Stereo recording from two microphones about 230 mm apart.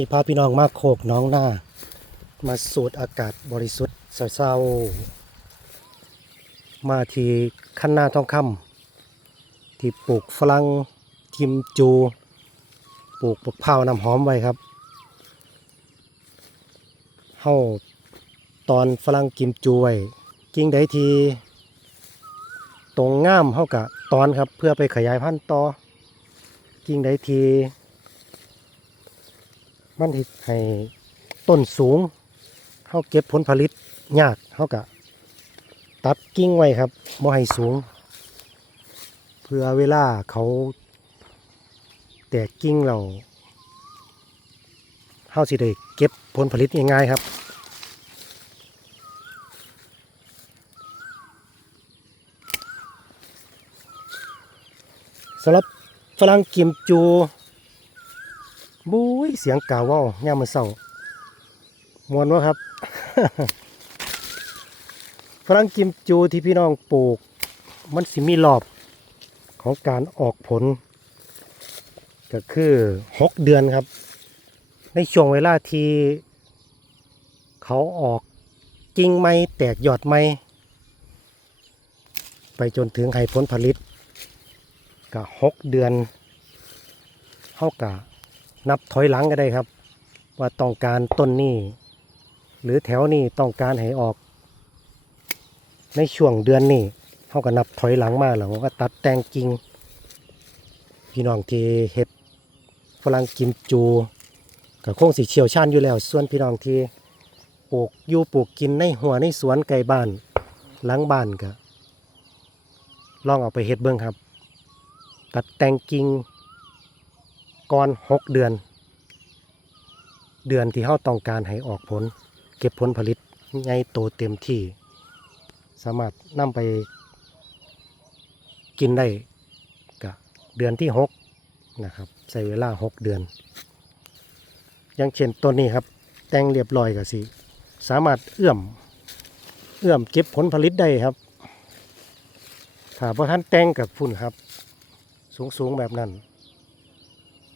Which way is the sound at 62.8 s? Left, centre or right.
Centre.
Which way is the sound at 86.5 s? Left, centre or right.
Left.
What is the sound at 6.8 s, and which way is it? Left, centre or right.
Speech, centre.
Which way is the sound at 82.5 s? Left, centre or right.
Centre.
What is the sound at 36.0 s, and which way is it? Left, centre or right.
Speech, centre.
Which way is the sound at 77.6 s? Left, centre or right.
Centre.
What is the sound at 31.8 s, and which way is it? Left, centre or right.
Speech, centre.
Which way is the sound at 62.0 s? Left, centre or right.
Centre.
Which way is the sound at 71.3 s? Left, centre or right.
Left.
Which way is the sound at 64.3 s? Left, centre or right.
Left.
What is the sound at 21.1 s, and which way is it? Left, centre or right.
Speech, centre.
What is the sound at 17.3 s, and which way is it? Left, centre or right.
Speech, centre.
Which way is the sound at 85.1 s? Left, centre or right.
Centre.